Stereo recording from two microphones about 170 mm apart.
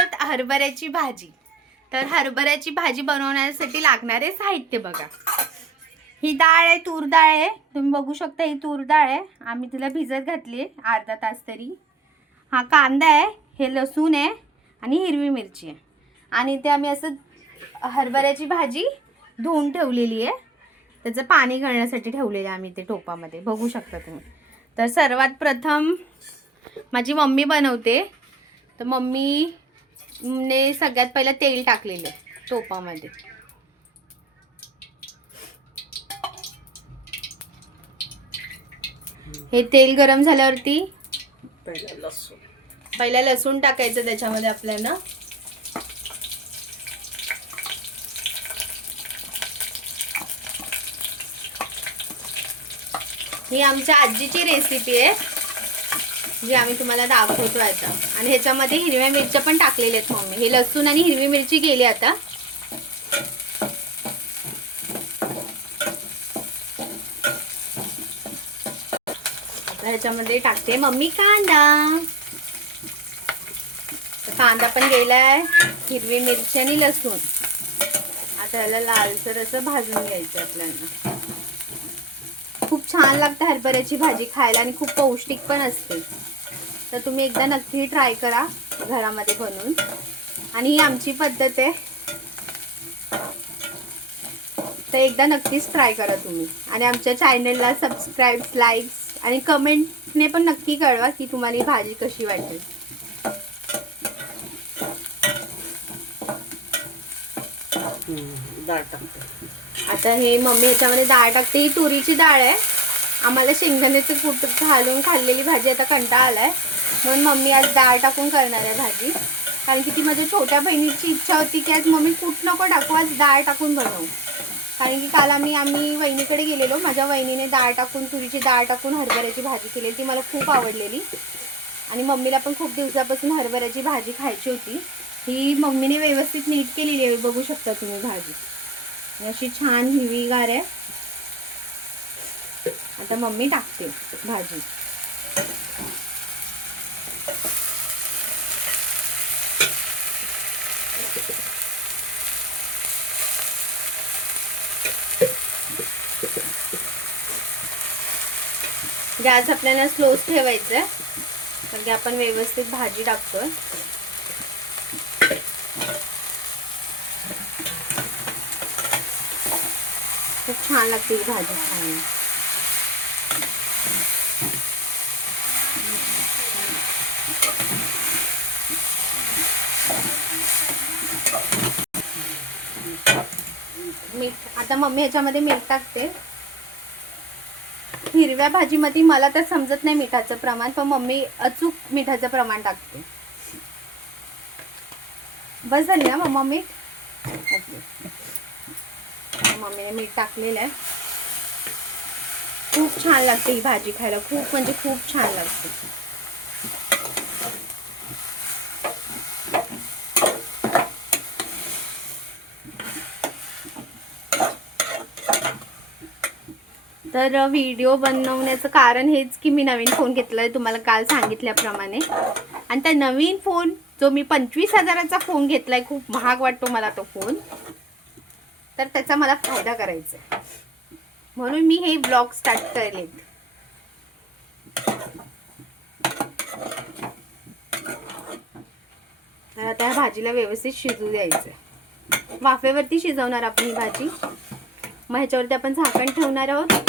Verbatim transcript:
हरभऱ्याची भाजी. तर हरभऱ्याची भाजी बनवण्यासाठी लागणारे साहित्य बघा. ही डाळ आहे, तूर डाळ आहे. तुम्ही बघू शकता ही तूर डाळ आहे. आम्ही तिला भिजत घातली अर्धा तास तरी. हा कांदा आहे, हे लसूण आहे आणि हिरवी मिरची आहे. आणि ते आम्ही असं हरभऱ्याची भाजी धुवून ठेवलेली आहे. त्याचं पाणी घालण्यासाठी ठेवलेलं आहे आम्ही ते टोपामध्ये, बघू शकता तुम्ही. तर सर्वात प्रथम माझी मम्मी बनवते. तर मम्मीने सगळ्यात पहिलं तेल टाकलेलं आहे टोपामध्ये. हे तेल गरम झाल्यावरती पहिला लसूण पहिला लसूण टाकायचं त्याच्यामध्ये आपल्याला. ही आमच्या आजीची रेसिपी आहे जी आम्ही तुम्हाला दाखवतो आता. आणि ह्याच्यामध्ये हिरव्या मिरच्या पण टाकलेल्या आहेत मम्मी. हे लसूण आणि हिरवी मिरची गेली आता. ह्याच्यामध्ये टाकते मम्मी कांदा. कांदा पण गेलाय, हिरवी मिरची आणि लसूण. आता ह्याला लालसर असं भाजून घ्यायचं आपल्याला. खूप छान लागते हरभऱ्याची भाजी खायला आणि खूप पौष्टिक पण असते. तर तुम्ही एकदा नक्की ट्राय करा घरामध्ये बनवून. आणि ही आमची पद्धत आहे, तर एकदा नक्कीच ट्राय करा तुम्ही. आणि आमच्या चॅनलला सबस्क्राईब, लाईक्स आणि कमेंटने पण नक्की कळवा की तुम्हाला ही भाजी कशी वाटेल. डाळ टाकते आता. हे मम्मी ह्याच्यामध्ये डाळ टाकते. ही तुरीची डाळ आहे. आम्हाला शेंगदाण्याचं कूट घालून खाल्लेली भाजी आता कंटाळा आलाय, म्हणून मम्मी आज डाळ टाकून करणार आहे भाजी. कारण की ती माझ्या छोट्या बहिणीची इच्छा होती की आज मम्मी कूट नको टाकू, आज डाळ टाकून बनवू. कारण की काल आम्ही आम्ही वहिनीकडे गेलेलो. माझ्या वहिनीने डाळ टाकून, तुरीची डाळ टाकून हरभऱ्याची भाजी केलेली. ती मला खूप आवडलेली आणि मम्मीला पण खूप दिवसापासून हरभऱ्याची भाजी खायची होती. ही मम्मीने व्यवस्थित नीट केलेली आहे, बघू शकता तुम्ही भाजी. अशी छान हिरवीगार आहे. आता मम्मी टाकते भाजी. गॅस आपल्याला स्लोच ठेवायचं आहे, म्हणजे आपण व्यवस्थित भाजी टाकतोय. खूप छान लागते ही भाजी खायला. मीठ आता मम्मी ह्याच्यामध्ये मीठ टाकते. हिरव्या भाजीमध्ये मला तर समजत नाही मिठाचं प्रमाण, पण मम्मी अचूक मिठाचं प्रमाण टाकते. बस झाली ना मम्मा मीठ. मम्मीने मीठ टाकलेलं आहे. खूप छान लागते ही भाजी खायला, खूप म्हणजे खूप छान लागते. तर व्हिडिओ बनवण्याचं कारण हेच की मी नवीन फोन घेतला आहे तुम्हाला काल सांगितल्याप्रमाणे. आणि त्या नवीन फोन जो मी पंचवीस हजाराचा फोन घेतला आहे, खूप महाग वाटतो मला तो फोन, तर त्याचा मला फायदा करायचा आहे, म्हणून मी हे ब्लॉग स्टार्ट केलेत. तर आता ह्या भाजीला व्यवस्थित शिजू द्यायचं. वाफेवरती शिजवणार आपण ही भाजी. मग ह्याच्यावरती आपण झाकण ठेवणार आहोत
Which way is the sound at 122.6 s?
25° right (ahead or behind).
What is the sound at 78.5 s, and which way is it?
Speech, 35° right (ahead or behind).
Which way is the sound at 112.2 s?
25° right (ahead or behind).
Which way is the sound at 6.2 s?
10° right (ahead or behind).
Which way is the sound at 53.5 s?
45° right (ahead or behind).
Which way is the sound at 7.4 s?
5° right (ahead or behind).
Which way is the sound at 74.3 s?
35° right (ahead or behind).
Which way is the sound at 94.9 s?
20° right (ahead or behind).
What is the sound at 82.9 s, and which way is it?
Sizzle, 25° right (ahead or behind).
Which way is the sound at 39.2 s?
25° right (ahead or behind).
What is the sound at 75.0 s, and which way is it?
Speech, 35° right (ahead or behind).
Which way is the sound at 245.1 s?
15° right (ahead or behind).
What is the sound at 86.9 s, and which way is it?
Sizzle, 20° right (ahead or behind).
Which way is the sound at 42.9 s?
35° right (ahead or behind).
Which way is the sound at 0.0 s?
Centre (ahead or behind).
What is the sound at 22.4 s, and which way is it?
Speech, 10° right (ahead or behind).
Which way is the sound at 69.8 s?
40° right (ahead or behind).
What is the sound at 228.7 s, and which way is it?
Speech, 20° right (ahead or behind).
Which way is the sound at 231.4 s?
10° right (ahead or behind).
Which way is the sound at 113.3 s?
25° right (ahead or behind).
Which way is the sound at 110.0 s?
30° right (ahead or behind).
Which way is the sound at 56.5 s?
40° right (ahead or behind).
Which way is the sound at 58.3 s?
40° right (ahead or behind).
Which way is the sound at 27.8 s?
15° right (ahead or behind).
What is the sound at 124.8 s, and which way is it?
Speech, 25° right (ahead or behind).